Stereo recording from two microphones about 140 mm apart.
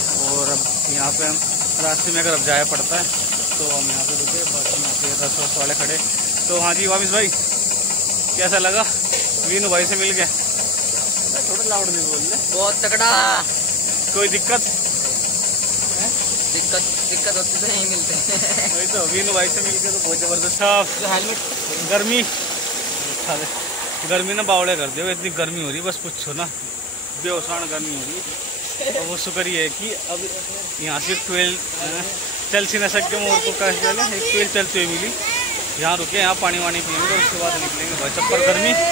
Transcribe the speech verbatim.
और अब यहाँ पे हम रास्ते में अगर अब जाया पड़ता है तो हम यहाँ पे रुके, बाकी यहाँ पे दस वर्ष वाले खड़े। तो हाँ जी वामिस भाई, कैसा लगा वीनू भाई से मिल के? थोड़ा लाउड नहीं बोलने। बहुत तगड़ा। कोई दिक्कत है? दिक्कत दिक्कत होती तो नहीं मिलते। वही तो, वीनू भाई से मिलके तो बहुत जबरदस्त। हेलमेट, गर्मी गर्मी ना बावड़े कर दे, इतनी गर्मी हो रही बस पूछो ना, बेवसान गर्मी हो रही। और वो शुक्र ये है कि अब यहाँ से ट्वेल्व चल सी न सके मोर को कैसे एक ट्वेल्व चलती हुई मिली। यहाँ रुके, यहाँ पानी वानी पियेंगे और उसके बाद निकलेंगे भाई। चप्पर गर्मी।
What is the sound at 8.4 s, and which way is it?
Speech, 10° right (ahead or behind).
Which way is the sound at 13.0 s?
25° left (ahead or behind).